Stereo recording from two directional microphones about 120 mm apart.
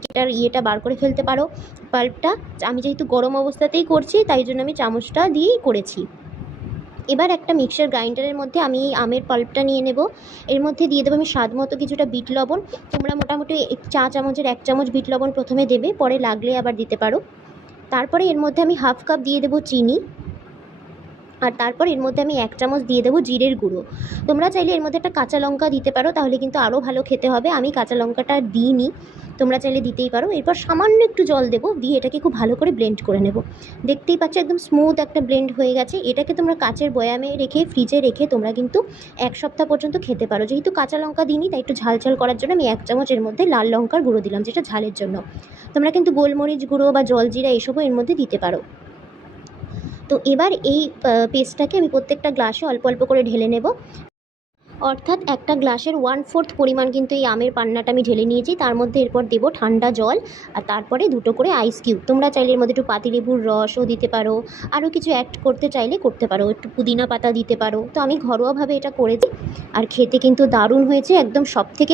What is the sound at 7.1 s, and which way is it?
A woman's voice, 20° right (ahead or behind).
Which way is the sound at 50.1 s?
20° right (ahead or behind).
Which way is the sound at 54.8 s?
40° right (ahead or behind).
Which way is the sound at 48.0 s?
20° right (ahead or behind).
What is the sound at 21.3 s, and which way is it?
A woman's voice, 25° right (ahead or behind).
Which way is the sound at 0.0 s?
25° right (ahead or behind).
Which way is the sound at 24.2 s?
20° right (ahead or behind).